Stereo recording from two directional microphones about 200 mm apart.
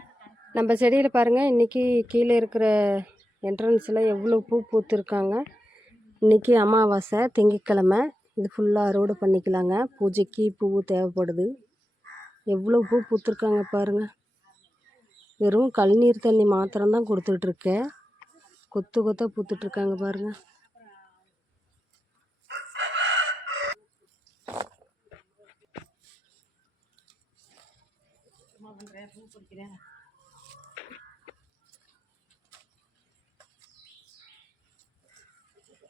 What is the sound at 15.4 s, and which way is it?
Speech, 10° right (ahead or behind).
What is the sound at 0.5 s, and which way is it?
Speech, 10° right (ahead or behind).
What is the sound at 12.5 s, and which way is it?
Speech, 10° right (ahead or behind).